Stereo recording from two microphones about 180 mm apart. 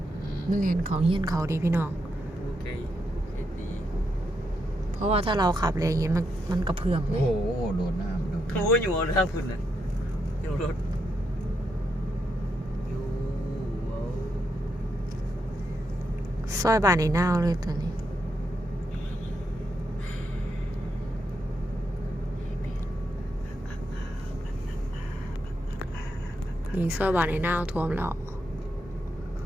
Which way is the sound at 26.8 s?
10° right (ahead or behind).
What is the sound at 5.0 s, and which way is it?
A woman's voice, 30° right (ahead or behind).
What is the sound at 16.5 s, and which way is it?
A woman's voice, 20° right (ahead or behind).